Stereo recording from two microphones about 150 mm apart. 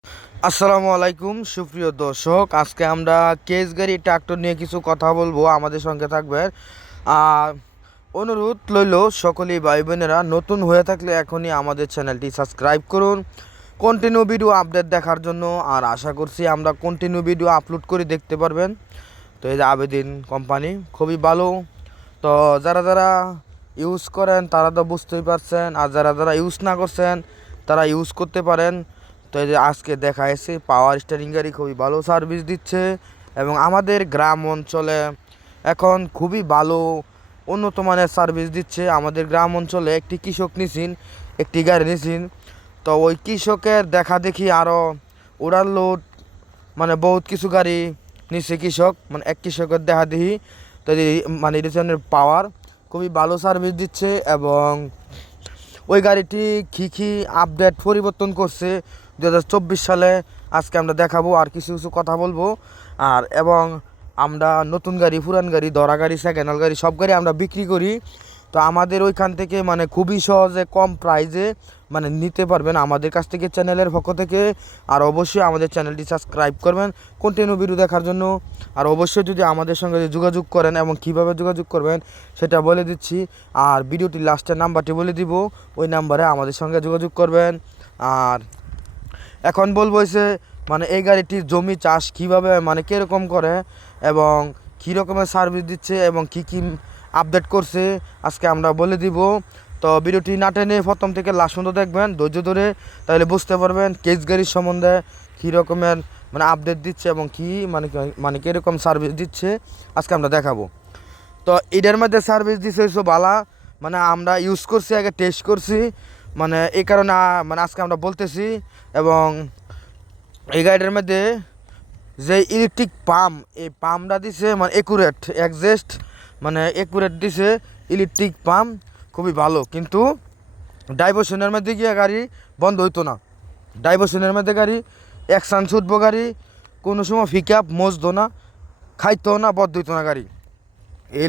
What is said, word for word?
আসসালামু আলাইকুম সুপ্রিয় দর্শক, আজকে আমরা কেস গাড়ি ট্রাক্টর নিয়ে কিছু কথা বলবো। আমাদের সঙ্গে থাকবেন। আর অনুরোধ লইল সকলেই ভাই বোনেরা নতুন হয়ে থাকলে এখনই আমাদের চ্যানেলটি সাবস্ক্রাইব করুন কন্টিনিউ ভিডিও আপডেট দেখার জন্য। আর আশা করছি আমরা কন্টিনিউ ভিডিও আপলোড করে দেখতে পারবেন। তো এই যে আবেদিন কোম্পানি খুবই ভালো। তো যারা যারা ইউজ করেন তারা তো বুঝতেই পারছেন, আর যারা যারা ইউজ না করছেন তারা ইউজ করতে পারেন। তো এই যে আজকে দেখা এসে পাওয়ার স্টিয়ারিং গাড়ি খুবই ভালো সার্ভিস দিচ্ছে এবং আমাদের গ্রাম অঞ্চলে এখন খুবই ভালো উন্নত মানের সার্ভিস দিচ্ছে। আমাদের গ্রাম অঞ্চলে একটি কৃষক নিছেন, একটি গাড়ি নিছেন। তো ওই কৃষকের দেখা দেখি আরও ওড়ার লোড মানে বহুত কিছু গাড়ি নিচ্ছে কৃষক, মানে এক কৃষকের দেখা দেখি। তো মানে রিজনের পাওয়ার খুবই ভালো সার্ভিস দিচ্ছে এবং ওই গাড়িটি কী কী আপডেট পরিবর্তন করছে দু হাজার চব্বিশ সালে আজকে আমরা দেখাবো আর কিছু কিছু কথা বলবো। আর এবং আমরা নতুন গাড়ি, পুরান গাড়ি, দরা গাড়ি, সেকেন্ড হ্যান্ড গাড়ি সব গাড়ি আমরা বিক্রি করি। তো আমাদের ওইখান থেকে মানে খুবই সহজে কম প্রাইসে মানে নিতে পারবেন আমাদের কাছ থেকে চ্যানেলের পক্ষ থেকে। আর অবশ্যই আমাদের চ্যানেলটি সাবস্ক্রাইব করবেন কন্টিনিউ ভিডিও দেখার জন্য। আর অবশ্যই যদি আমাদের সঙ্গে যোগাযোগ করেন এবং কীভাবে যোগাযোগ করবেন সেটা বলে দিচ্ছি। আর ভিডিওটির লাস্টের নাম্বারটি বলে দিব, ওই নাম্বারে আমাদের সঙ্গে যোগাযোগ করবেন। আর এখন বলবো যে মানে এই গাড়িটির জমি চাষ কীভাবে মানে কীরকম করে এবং কী রকমের সার্ভিস দিচ্ছে এবং কী কী আপডেট করছে আজকে আমরা বলে দিব। তো ভিডিওটি না টেনে প্রথম থেকে লাস্ট পর্যন্ত দেখবেন ধৈর্য ধরে, তাহলে বুঝতে পারবেন কেস গাড়ির সম্বন্ধে কী রকমের মানে আপডেট দিচ্ছে এবং কী মানে মানে কীরকম সার্ভিস দিচ্ছে আজকে আমরা দেখাবো। তো এটার মধ্যে সার্ভিস দিচ্ছে সব বালা, মানে আমরা ইউজ করছি, আগে টেস্ট করছি, মানে এই কারণে মানে আজকে আমরা বলতেছি। এবং এই গাড়িটার মধ্যে যে ইলেকট্রিক পাম্প, এই পাম্পটা দিছে মানে একুরেট একজাস্ট মানে একুরেট দিছে ইলেকট্রিক পাম্প খুবই ভালো। কিন্তু ডাইভারশনের মধ্যে গিয়ে গাড়ি বন্ধ হইতো না, ডাইভারশনের মধ্যে গাড়ি অ্যাকশান ছুটবো, গাড়ি কোনো সময় পিক আপ মজতো না, খাইতো না, বদ্ধ হইতো না গাড়ি।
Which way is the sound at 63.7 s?
5° left (ahead or behind).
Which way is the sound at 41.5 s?
Centre (ahead or behind).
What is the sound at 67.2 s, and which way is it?
Speech, 20° left (ahead or behind).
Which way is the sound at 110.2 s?
10° left (ahead or behind).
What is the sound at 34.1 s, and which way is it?
Speech, 5° left (ahead or behind).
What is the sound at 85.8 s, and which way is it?
Speech, 20° left (ahead or behind).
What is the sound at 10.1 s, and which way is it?
Speech, 20° left (ahead or behind).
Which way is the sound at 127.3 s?
20° left (ahead or behind).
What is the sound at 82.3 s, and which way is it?
Speech, 15° left (ahead or behind).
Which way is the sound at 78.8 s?
Centre (ahead or behind).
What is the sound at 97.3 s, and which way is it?
Speech, 10° left (ahead or behind).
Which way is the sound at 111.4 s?
5° right (ahead or behind).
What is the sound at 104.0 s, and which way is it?
Speech, 10° left (ahead or behind).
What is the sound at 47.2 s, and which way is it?
Speech, 5° left (ahead or behind).